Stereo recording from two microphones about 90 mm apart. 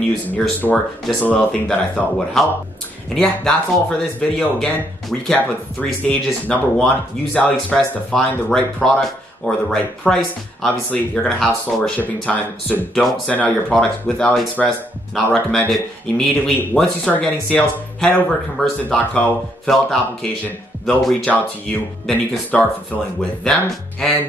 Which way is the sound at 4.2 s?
10° left (ahead or behind).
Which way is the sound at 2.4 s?
Centre (ahead or behind).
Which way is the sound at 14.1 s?
Centre (ahead or behind).